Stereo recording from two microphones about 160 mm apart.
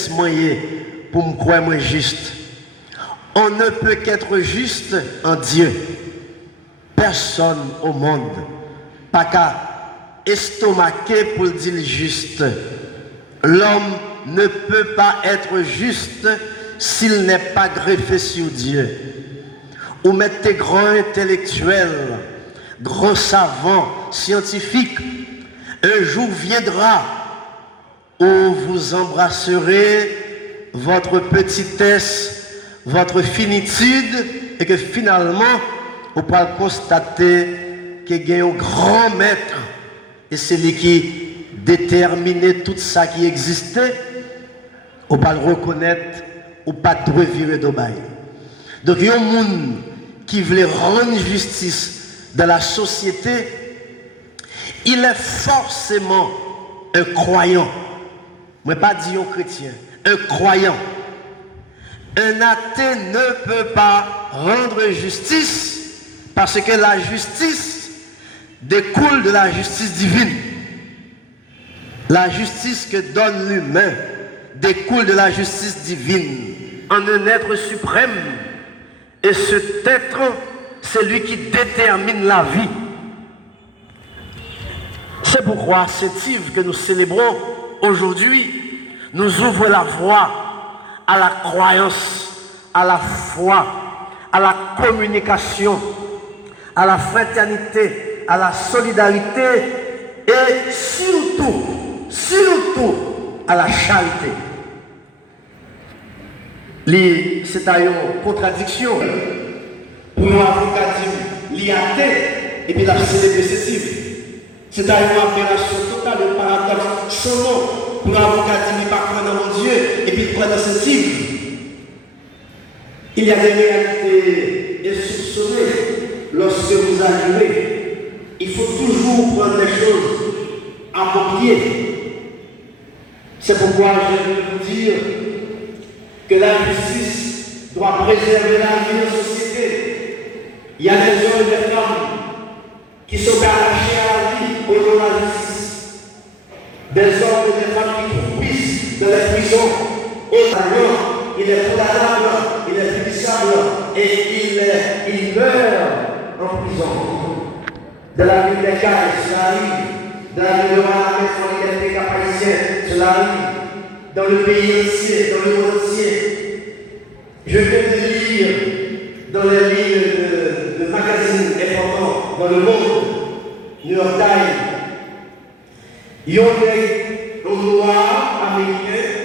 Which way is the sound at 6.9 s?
35° left (ahead or behind).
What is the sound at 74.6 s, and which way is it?
A man's voice, 90° left.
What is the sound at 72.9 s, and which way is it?
A man's voice, 90° left.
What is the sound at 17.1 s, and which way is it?
Speech, 90° left.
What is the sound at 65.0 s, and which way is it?
A man's voice, 35° left (ahead or behind).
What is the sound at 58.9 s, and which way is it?
A man's voice, 35° left (ahead or behind).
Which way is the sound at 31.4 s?
35° left (ahead or behind).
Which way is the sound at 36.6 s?
35° left (ahead or behind).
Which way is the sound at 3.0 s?
35° left (ahead or behind).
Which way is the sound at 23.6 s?
35° left (ahead or behind).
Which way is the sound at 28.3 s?
35° left (ahead or behind).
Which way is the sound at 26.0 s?
35° left (ahead or behind).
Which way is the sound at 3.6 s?
35° left (ahead or behind).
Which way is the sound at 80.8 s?
35° left (ahead or behind).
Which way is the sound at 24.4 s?
35° left (ahead or behind).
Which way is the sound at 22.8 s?
35° left (ahead or behind).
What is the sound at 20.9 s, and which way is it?
A man's voice, 35° left (ahead or behind).